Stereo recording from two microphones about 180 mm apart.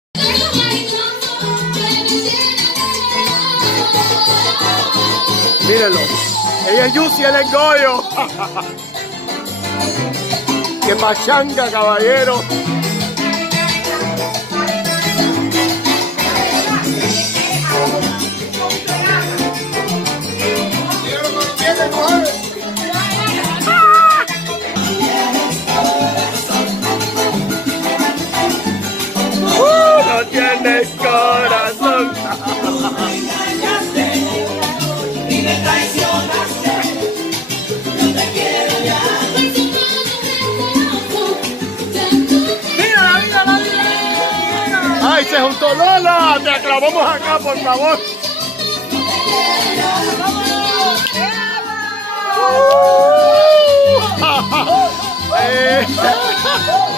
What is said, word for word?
Mírenlo. Ella es Yusi el Engollo. ¡Qué pachanga, caballero! ¡Uh, no tienes corazón! Y me traicionaste. No te quiero ya. ¡Mira, mira, mira! ¡Ay, se juntó Lola! ¡Te aclamamos acá, por favor! Uh, eh.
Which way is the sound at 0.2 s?
Centre (ahead or behind).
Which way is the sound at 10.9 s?
20° left (ahead or behind).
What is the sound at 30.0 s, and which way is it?
Music, 5° right (ahead or behind).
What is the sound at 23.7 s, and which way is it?
Music, 10° left (ahead or behind).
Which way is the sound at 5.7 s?
15° left (ahead or behind).